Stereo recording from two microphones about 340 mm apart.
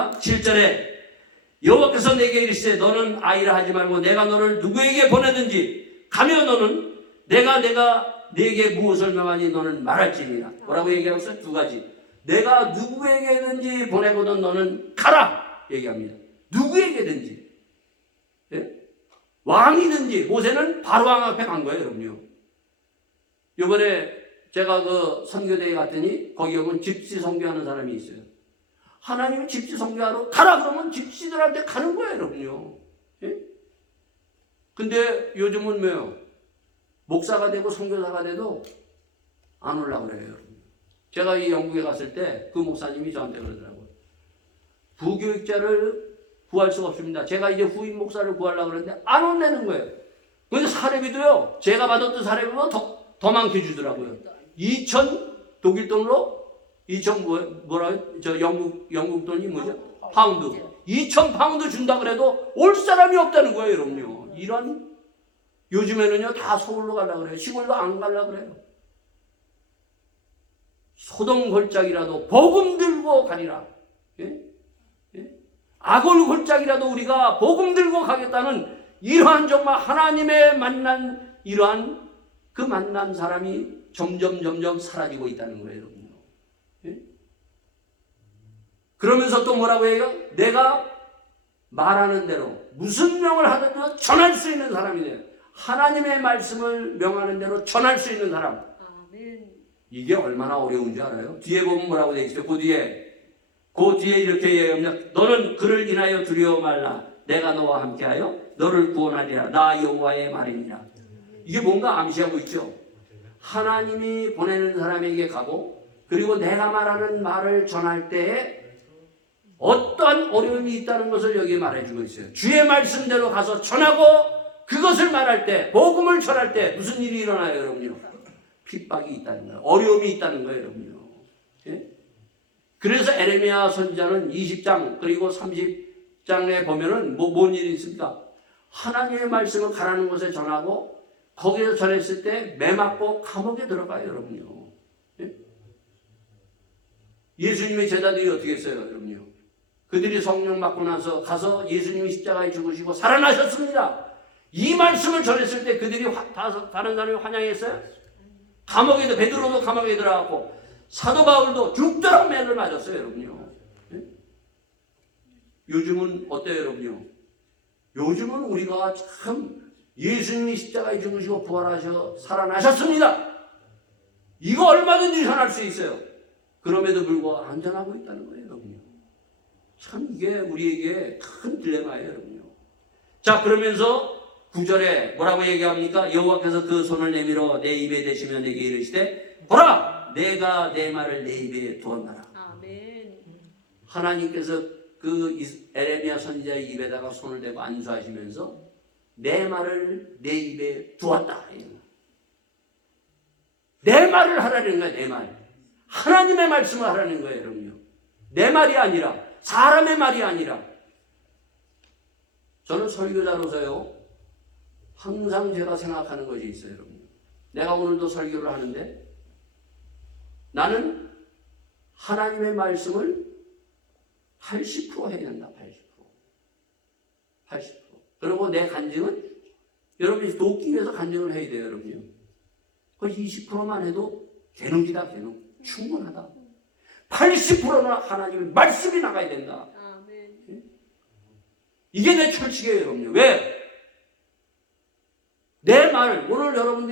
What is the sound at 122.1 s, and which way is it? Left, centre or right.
A man's voice, centre.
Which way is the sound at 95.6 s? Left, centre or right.
Centre.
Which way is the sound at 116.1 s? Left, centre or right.
Centre.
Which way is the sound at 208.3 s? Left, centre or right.
Centre.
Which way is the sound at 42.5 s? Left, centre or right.
Centre.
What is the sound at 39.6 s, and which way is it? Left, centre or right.
A man's voice, centre.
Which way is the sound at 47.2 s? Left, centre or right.
Centre.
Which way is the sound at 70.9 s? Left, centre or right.
Centre.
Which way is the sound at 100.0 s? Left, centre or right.
Centre.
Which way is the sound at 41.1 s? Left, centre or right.
Centre.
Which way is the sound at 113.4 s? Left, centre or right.
Centre.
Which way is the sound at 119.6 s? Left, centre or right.
Centre.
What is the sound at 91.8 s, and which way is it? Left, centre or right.
A man's voice, centre.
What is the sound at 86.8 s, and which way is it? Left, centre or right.
A man's voice, centre.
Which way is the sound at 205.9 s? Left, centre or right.
Centre.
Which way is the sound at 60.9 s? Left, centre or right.
Centre.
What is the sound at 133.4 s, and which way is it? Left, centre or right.
A man's voice, centre.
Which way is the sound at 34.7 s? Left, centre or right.
Centre.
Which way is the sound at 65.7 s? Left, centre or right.
Centre.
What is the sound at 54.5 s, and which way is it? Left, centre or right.
A man's voice, centre.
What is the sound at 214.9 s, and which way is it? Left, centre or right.
A man's voice, centre.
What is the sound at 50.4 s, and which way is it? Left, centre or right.
A man's voice, centre.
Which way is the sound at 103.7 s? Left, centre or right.
Centre.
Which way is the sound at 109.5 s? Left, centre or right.
Centre.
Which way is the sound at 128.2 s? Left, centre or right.
Centre.